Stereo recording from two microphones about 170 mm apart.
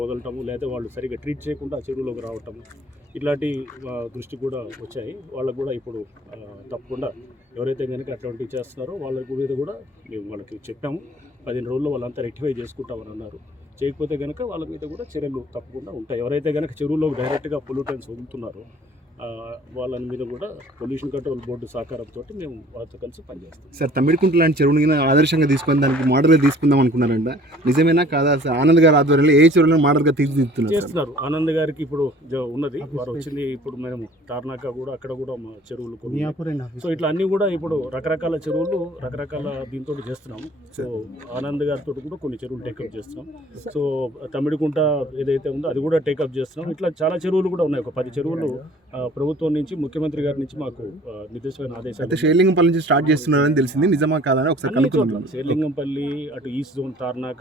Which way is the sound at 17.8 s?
10° right (ahead or behind).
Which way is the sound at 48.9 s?
5° right (ahead or behind).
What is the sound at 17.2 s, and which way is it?
Speech, 25° right (ahead or behind).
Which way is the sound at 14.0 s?
15° right (ahead or behind).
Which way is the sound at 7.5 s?
10° right (ahead or behind).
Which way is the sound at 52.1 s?
90° right.